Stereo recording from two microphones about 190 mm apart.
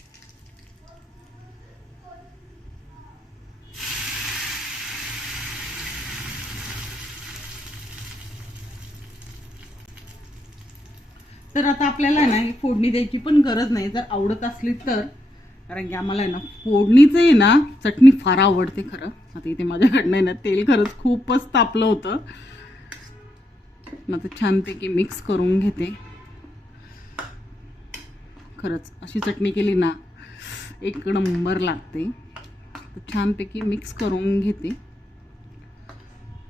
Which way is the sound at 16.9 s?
70° left (ahead or behind).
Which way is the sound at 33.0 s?
70° left (ahead or behind).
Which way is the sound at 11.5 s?
40° left (ahead or behind).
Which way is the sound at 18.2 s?
70° left (ahead or behind).